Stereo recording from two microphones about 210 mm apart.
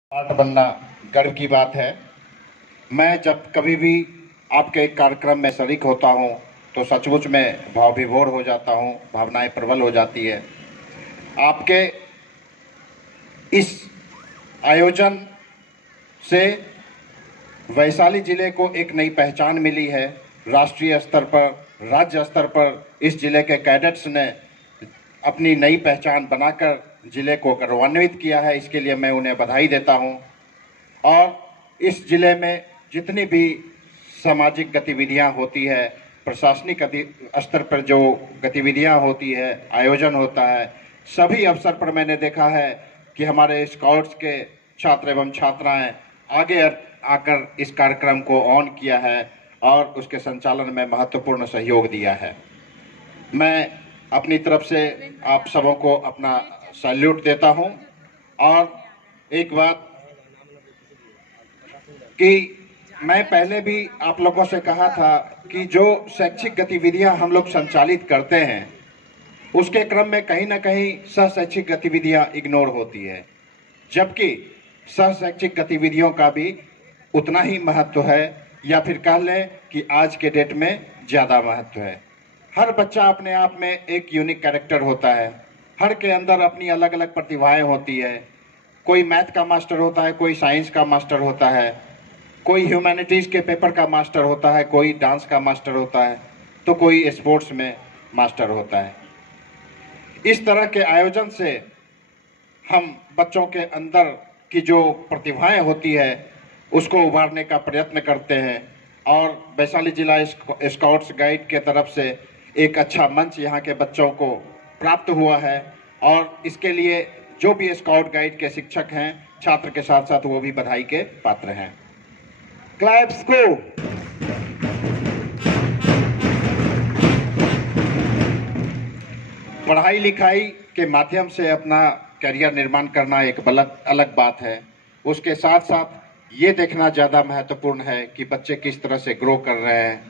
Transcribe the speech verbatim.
Part बनना गर्व की बात है। मैं जब कभी भी आपके कार्यक्रम में शरीक होता हूं तो सचमुच में भाव विभोर हो जाता हूं, भावनाएं प्रबल हो जाती है। आपके इस आयोजन से वैशाली जिले को एक नई पहचान मिली है। राष्ट्रीय स्तर पर, राज्य स्तर पर इस जिले के कैडेट्स ने अपनी नई पहचान बनाकर जिले को गौरवान्वित किया है। इसके लिए मैं उन्हें बधाई देता हूं। और इस जिले में जितनी भी सामाजिक गतिविधियां होती है, प्रशासनिक स्तर पर जो गतिविधियां होती है, आयोजन होता है, सभी अवसर पर मैंने देखा है कि हमारे स्काउट्स के छात्र एवं छात्राएं आगे आकर इस कार्यक्रम को ऑन किया है और उसके संचालन में महत्वपूर्ण सहयोग दिया है। मैं अपनी तरफ से आप सबों को अपना सैल्यूट देता हूं। और एक बात कि मैं पहले भी आप लोगों से कहा था कि जो शैक्षिक गतिविधियां हम लोग संचालित करते हैं उसके क्रम में कहीं ना कहीं सह शैक्षिक गतिविधियां इग्नोर होती है, जबकि सह शैक्षिक गतिविधियों का भी उतना ही महत्व है, या फिर कह लें कि आज के डेट में ज़्यादा महत्व है। हर बच्चा अपने आप में एक यूनिक कैरेक्टर होता है, हर के अंदर अपनी अलग अलग प्रतिभाएं होती है। कोई मैथ का मास्टर होता है, कोई साइंस का मास्टर होता है, कोई ह्यूमैनिटीज़ के पेपर का मास्टर होता है, कोई डांस का मास्टर होता है, तो कोई स्पोर्ट्स में मास्टर होता है। इस तरह के आयोजन से हम बच्चों के अंदर की जो प्रतिभाएं होती है उसको उभारने का प्रयत्न करते हैं। और वैशाली जिला स्काउट्स गाइड के तरफ से एक अच्छा मंच यहाँ के बच्चों को प्राप्त हुआ है और इसके लिए जो भी स्काउट गाइड के शिक्षक हैं, छात्र के साथ साथ वो भी बधाई के पात्र हैं। क्लैप्स को पढ़ाई लिखाई के माध्यम से अपना करियर निर्माण करना एक अलग बात है, उसके साथ साथ ये देखना ज़्यादा महत्वपूर्ण है कि बच्चे किस तरह से ग्रो कर रहे हैं।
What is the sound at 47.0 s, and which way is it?
A man's voice, 50° left (ahead or behind).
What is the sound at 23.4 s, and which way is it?
A man's voice, 45° left (ahead or behind).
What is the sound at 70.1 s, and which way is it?
A man's voice, 50° left (ahead or behind).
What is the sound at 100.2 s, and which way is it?
A man's voice, 50° left (ahead or behind).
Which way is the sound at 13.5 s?
50° left (ahead or behind).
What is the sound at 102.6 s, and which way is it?
A man's voice, 50° left (ahead or behind).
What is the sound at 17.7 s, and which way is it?
A man's voice, 45° left (ahead or behind).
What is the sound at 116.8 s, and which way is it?
A man's voice, 50° left (ahead or behind).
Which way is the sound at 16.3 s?
45° left (ahead or behind).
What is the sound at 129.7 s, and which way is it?
A man's voice, 45° left (ahead or behind).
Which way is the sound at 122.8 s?
50° left (ahead or behind).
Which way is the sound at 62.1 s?
50° left (ahead or behind).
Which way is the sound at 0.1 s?
25° left (ahead or behind).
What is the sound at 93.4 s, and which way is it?
A man's voice, 50° left (ahead or behind).